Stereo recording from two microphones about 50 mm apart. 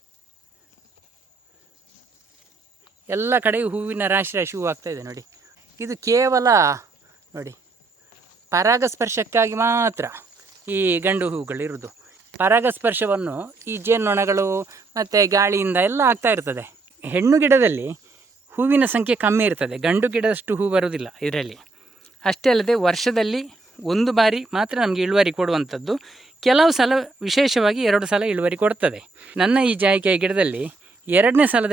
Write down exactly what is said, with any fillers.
ಎಲ್ಲ ಕಡೆಯೂ ಹೂವಿನ ರಾಶಿ ರಾಶಿ ಹೂವು ಆಗ್ತಾಯಿದೆ ನೋಡಿ. ಇದು ಕೇವಲ ನೋಡಿ ಪರಾಗಸ್ಪರ್ಶಕ್ಕಾಗಿ ಮಾತ್ರ ಈ ಗಂಡು ಹೂವುಗಳಿರೋದು. ಪರಾಗಸ್ಪರ್ಶವನ್ನು ಈ ಜೇನುನೊಣಗಳು ಮತ್ತು ಗಾಳಿಯಿಂದ ಎಲ್ಲ ಆಗ್ತಾ ಇರ್ತದೆ. ಹೆಣ್ಣು ಗಿಡದಲ್ಲಿ ಹೂವಿನ ಸಂಖ್ಯೆ ಕಮ್ಮಿ ಇರ್ತದೆ, ಗಂಡು ಗಿಡದಷ್ಟು ಹೂ ಬರೋದಿಲ್ಲ ಇದರಲ್ಲಿ. ಅಷ್ಟೇ ಅಲ್ಲದೆ ವರ್ಷದಲ್ಲಿ ಒಂದು ಬಾರಿ ಮಾತ್ರ ನಮಗೆ ಇಳುವರಿ ಕೊಡುವಂಥದ್ದು. ಕೆಲವು ಸಲ ವಿಶೇಷವಾಗಿ ಎರಡು ಸಲ ಇಳುವರಿ ಕೊಡ್ತದೆ. ನನ್ನ ಈ ಜಾಯಿಕಾಯಿ ಗಿಡದಲ್ಲಿ ಎರಡನೇ ಸಲದ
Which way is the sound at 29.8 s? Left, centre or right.
Right.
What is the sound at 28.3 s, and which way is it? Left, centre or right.
Speech, right.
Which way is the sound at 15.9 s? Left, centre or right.
Right.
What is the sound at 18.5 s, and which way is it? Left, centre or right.
Speech, right.